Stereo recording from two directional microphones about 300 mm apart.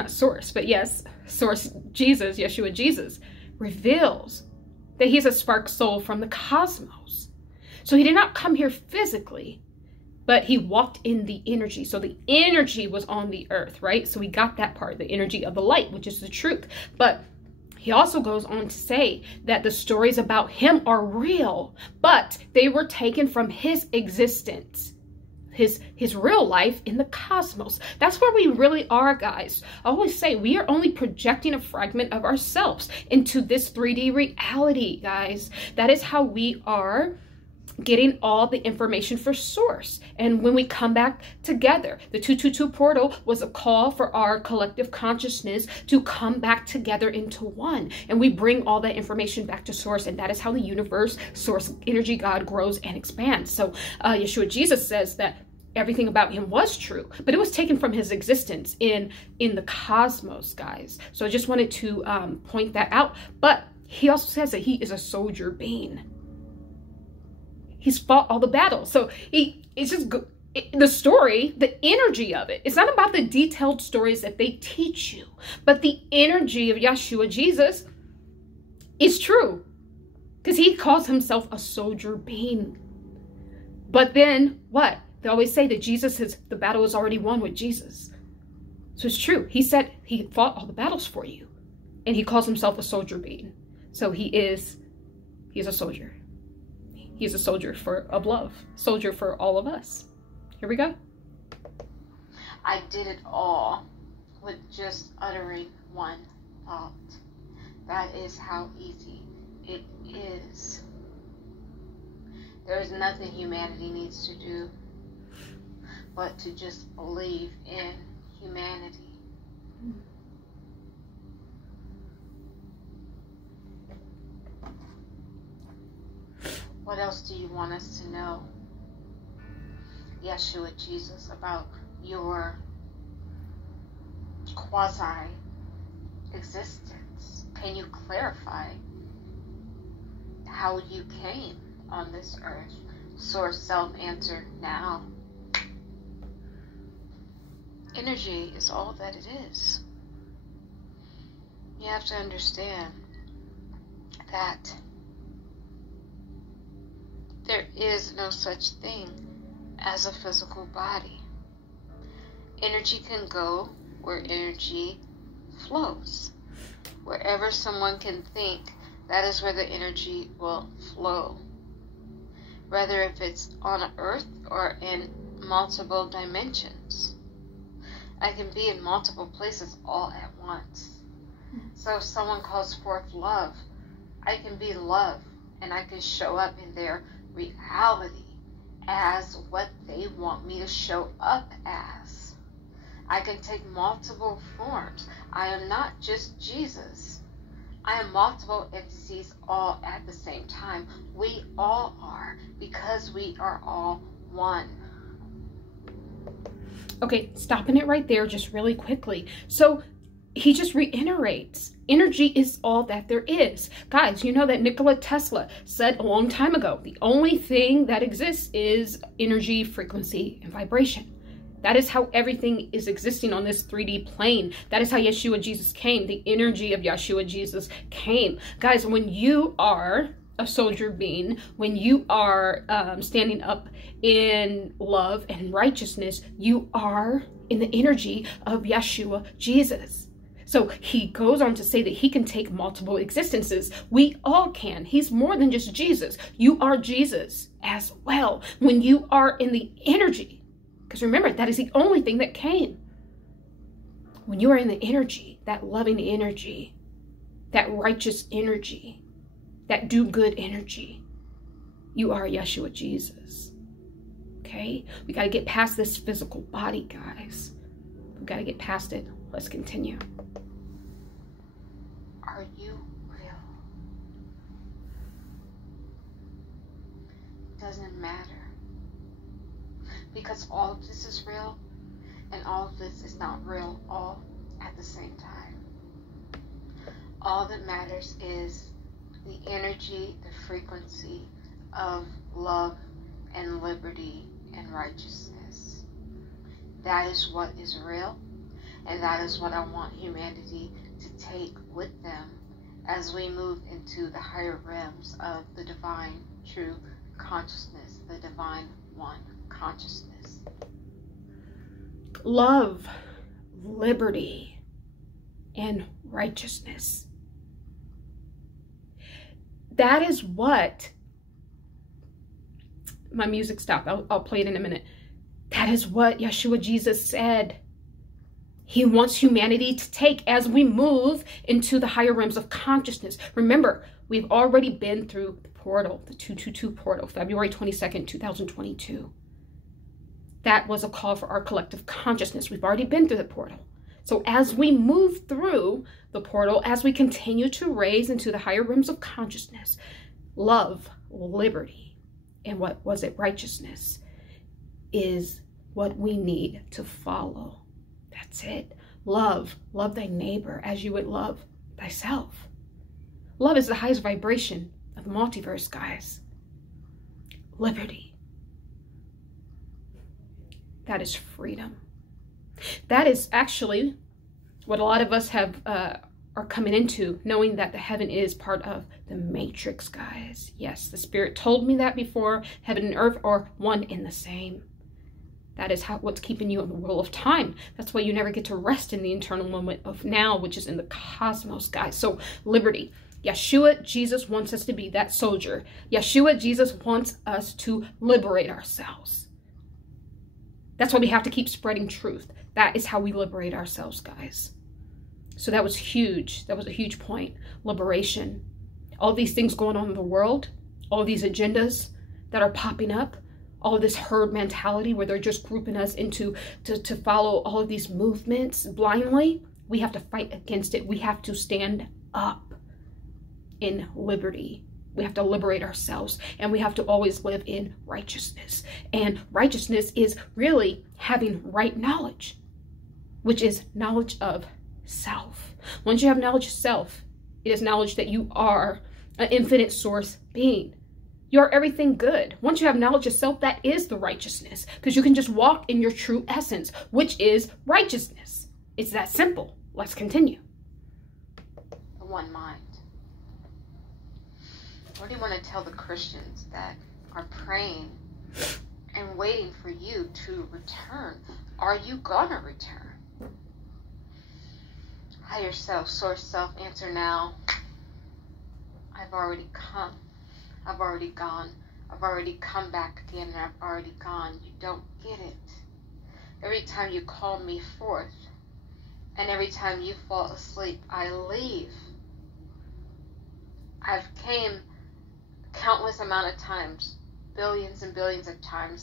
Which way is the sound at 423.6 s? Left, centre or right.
Centre.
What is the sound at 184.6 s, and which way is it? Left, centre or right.
A woman's voice, centre.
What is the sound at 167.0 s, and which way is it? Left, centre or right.
A woman's voice, centre.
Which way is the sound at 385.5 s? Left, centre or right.
Centre.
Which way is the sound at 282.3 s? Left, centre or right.
Centre.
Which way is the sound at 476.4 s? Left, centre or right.
Centre.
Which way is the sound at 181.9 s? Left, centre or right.
Centre.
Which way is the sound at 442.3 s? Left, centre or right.
Centre.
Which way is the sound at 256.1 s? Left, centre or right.
Centre.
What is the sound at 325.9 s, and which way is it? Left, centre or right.
A woman's voice, centre.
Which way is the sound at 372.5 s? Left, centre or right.
Centre.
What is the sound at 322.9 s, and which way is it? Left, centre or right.
A woman's voice, centre.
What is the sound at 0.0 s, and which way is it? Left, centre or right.
A woman's voice, centre.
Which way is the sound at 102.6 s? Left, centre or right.
Centre.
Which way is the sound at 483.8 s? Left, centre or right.
Centre.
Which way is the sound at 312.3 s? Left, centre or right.
Centre.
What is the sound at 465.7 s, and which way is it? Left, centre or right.
A woman's voice, centre.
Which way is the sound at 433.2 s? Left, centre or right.
Centre.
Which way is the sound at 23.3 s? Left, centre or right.
Centre.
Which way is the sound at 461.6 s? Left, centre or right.
Centre.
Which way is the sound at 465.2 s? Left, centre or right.
Centre.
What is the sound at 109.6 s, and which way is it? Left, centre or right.
Speech, centre.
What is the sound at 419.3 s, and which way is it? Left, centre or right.
A woman's voice, centre.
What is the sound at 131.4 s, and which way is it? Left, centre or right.
Speech, centre.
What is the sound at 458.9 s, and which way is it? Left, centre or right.
A woman's voice, centre.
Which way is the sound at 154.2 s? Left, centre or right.
Centre.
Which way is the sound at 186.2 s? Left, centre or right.
Centre.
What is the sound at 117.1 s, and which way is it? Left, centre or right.
A woman's voice, centre.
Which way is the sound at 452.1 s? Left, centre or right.
Centre.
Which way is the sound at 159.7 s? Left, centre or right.
Centre.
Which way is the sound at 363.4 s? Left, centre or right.
Centre.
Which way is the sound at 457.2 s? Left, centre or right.
Centre.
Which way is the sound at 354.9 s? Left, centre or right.
Centre.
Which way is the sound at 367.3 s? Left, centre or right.
Centre.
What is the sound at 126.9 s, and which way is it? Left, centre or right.
A woman's voice, centre.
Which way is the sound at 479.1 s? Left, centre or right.
Centre.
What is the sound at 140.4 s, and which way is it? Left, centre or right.
A woman's voice, centre.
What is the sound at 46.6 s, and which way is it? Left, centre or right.
A woman's voice, centre.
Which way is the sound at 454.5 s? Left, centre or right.
Centre.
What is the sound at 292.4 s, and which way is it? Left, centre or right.
A woman's voice, centre.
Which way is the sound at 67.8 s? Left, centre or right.
Centre.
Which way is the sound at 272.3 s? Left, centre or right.
Centre.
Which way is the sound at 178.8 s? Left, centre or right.
Centre.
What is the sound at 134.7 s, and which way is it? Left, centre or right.
A woman's voice, centre.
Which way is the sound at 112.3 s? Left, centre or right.
Centre.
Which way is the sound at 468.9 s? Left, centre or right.
Centre.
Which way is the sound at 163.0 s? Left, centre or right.
Centre.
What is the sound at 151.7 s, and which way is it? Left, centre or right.
A woman's voice, centre.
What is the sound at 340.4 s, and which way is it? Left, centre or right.
A woman's voice, centre.